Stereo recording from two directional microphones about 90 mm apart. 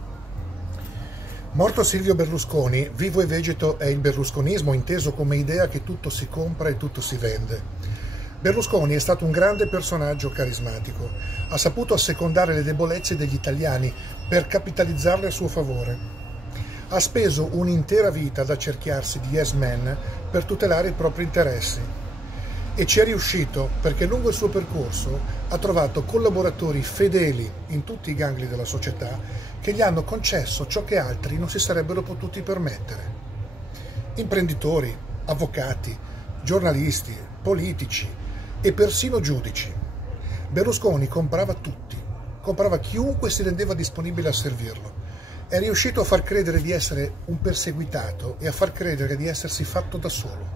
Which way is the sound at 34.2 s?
40° right (ahead or behind).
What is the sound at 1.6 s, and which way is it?
Speech, 35° right (ahead or behind).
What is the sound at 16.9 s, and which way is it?
Speech, 45° right (ahead or behind).